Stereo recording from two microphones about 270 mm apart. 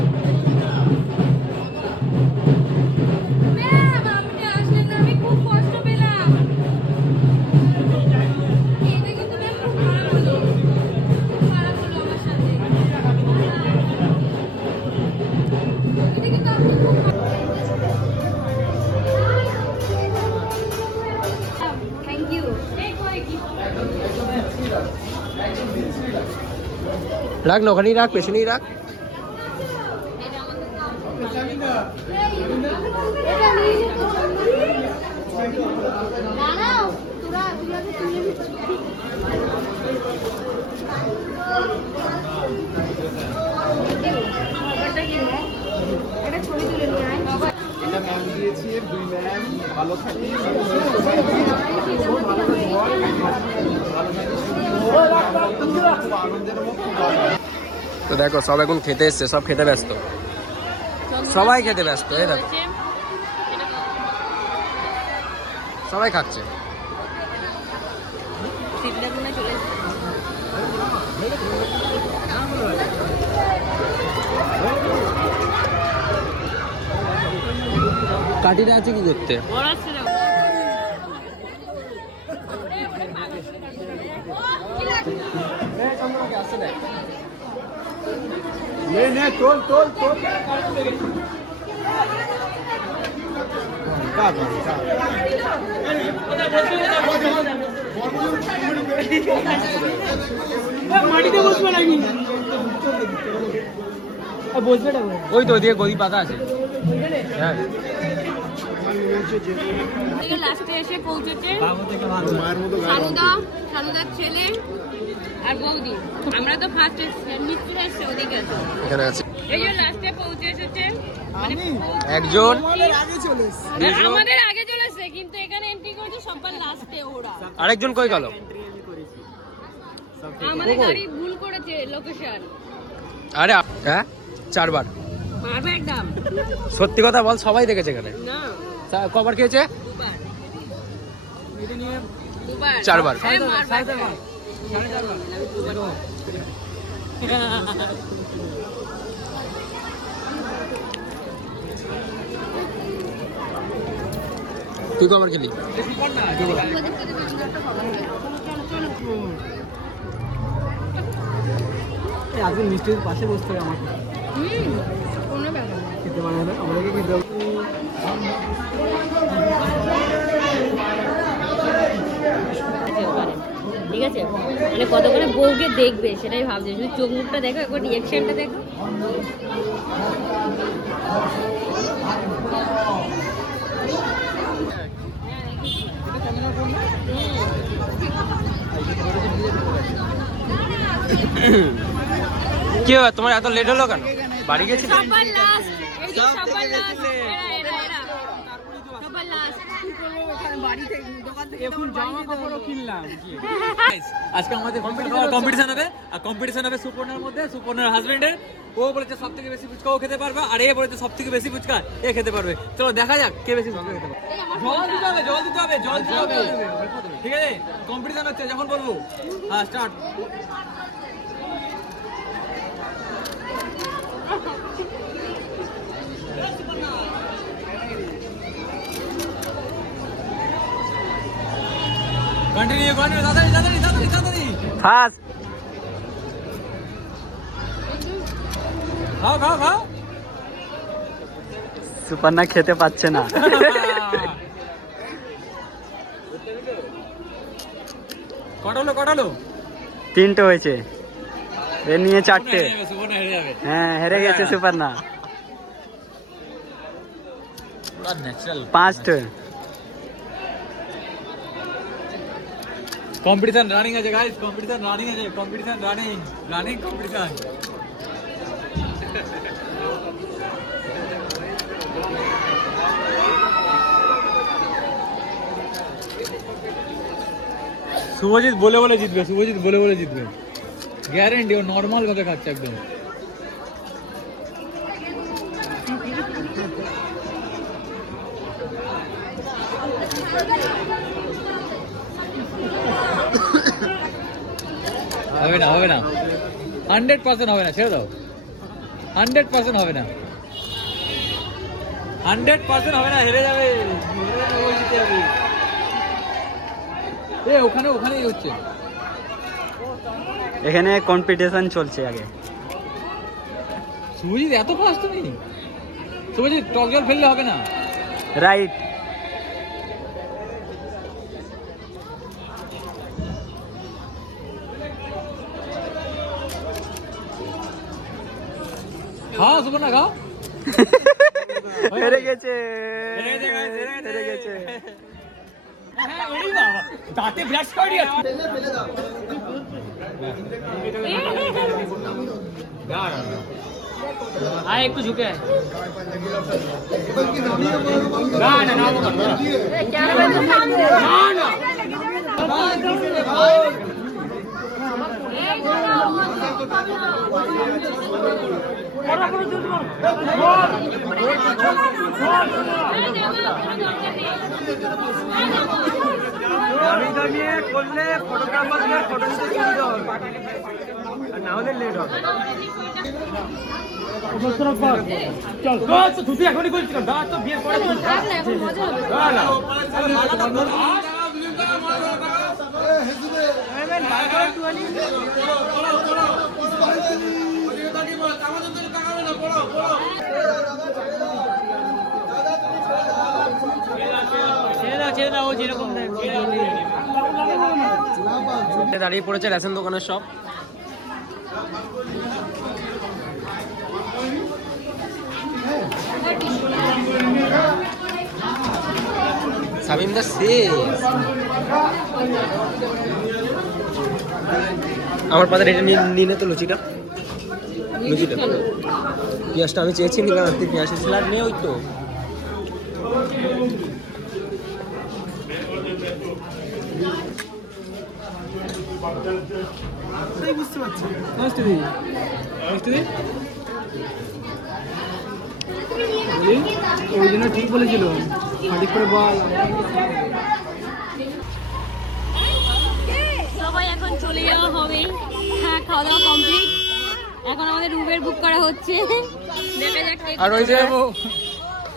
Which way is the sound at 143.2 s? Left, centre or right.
Left.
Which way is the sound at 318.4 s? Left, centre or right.
Centre.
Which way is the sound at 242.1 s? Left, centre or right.
Centre.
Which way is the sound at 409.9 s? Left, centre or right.
Centre.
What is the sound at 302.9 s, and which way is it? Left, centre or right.
Music, left.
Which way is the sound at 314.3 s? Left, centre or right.
Left.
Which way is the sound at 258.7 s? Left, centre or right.
Centre.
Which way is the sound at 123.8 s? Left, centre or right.
Left.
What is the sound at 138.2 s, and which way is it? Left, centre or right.
Speech, centre.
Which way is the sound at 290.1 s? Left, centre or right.
Left.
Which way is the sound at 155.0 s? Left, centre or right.
Centre.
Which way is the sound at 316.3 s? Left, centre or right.
Left.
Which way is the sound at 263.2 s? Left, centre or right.
Left.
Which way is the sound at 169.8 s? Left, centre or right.
Centre.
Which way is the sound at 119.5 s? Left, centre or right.
Left.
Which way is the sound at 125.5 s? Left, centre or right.
Centre.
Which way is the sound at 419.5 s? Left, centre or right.
Centre.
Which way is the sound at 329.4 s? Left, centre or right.
Left.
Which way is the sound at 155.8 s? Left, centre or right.
Left.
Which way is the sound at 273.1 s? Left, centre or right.
Left.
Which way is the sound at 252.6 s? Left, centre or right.
Left.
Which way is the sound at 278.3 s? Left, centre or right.
Left.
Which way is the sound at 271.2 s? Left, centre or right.
Left.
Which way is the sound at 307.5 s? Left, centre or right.
Left.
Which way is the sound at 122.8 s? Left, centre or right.
Right.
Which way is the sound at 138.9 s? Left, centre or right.
Centre.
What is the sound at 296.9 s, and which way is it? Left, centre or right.
Speech, left.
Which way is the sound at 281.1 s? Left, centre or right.
Left.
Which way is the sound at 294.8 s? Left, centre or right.
Left.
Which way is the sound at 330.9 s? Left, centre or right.
Centre.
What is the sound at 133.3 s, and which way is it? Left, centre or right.
Speech, centre.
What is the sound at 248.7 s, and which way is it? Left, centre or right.
Speech, centre.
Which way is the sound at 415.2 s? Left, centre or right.
Centre.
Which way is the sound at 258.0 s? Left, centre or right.
Centre.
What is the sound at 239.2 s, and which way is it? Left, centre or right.
Speech, centre.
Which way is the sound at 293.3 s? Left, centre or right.
Centre.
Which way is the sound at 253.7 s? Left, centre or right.
Centre.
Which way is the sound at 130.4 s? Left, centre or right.
Left.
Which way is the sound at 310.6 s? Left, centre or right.
Centre.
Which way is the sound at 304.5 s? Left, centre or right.
Left.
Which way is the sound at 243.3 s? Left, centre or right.
Centre.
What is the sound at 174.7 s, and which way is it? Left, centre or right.
Speech, centre.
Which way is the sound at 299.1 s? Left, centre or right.
Left.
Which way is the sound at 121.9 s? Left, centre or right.
Centre.